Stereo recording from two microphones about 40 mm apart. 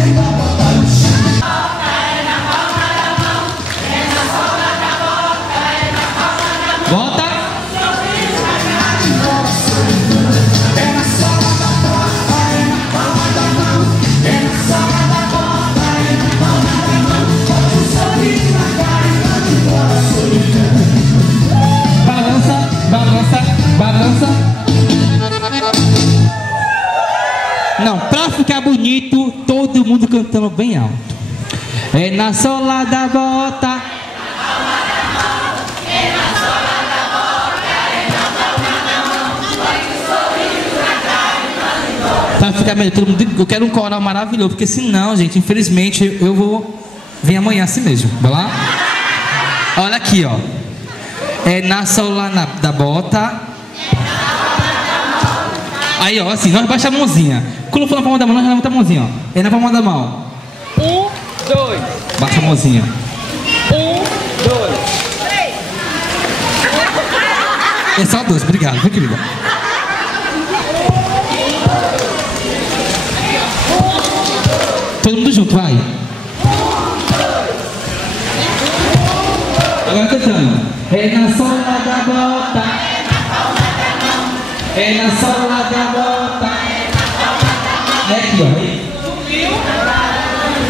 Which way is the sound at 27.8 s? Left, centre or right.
Centre.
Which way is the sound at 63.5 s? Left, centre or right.
Centre.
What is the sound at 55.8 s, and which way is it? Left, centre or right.
A man's voice, centre.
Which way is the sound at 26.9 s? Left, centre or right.
Centre.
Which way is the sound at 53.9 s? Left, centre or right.
Centre.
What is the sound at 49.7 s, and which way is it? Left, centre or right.
A man's voice, centre.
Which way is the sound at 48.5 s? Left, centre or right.
Centre.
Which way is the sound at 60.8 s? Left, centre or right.
Right.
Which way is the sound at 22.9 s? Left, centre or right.
Centre.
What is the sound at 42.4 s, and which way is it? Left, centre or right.
A man's voice, left.